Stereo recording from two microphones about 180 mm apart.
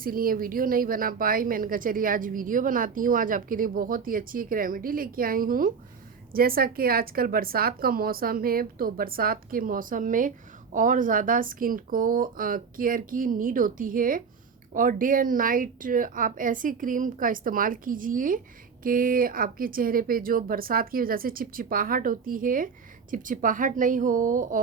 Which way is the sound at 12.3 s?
50° right (ahead or behind).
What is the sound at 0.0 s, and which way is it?
A woman's voice, 55° right (ahead or behind).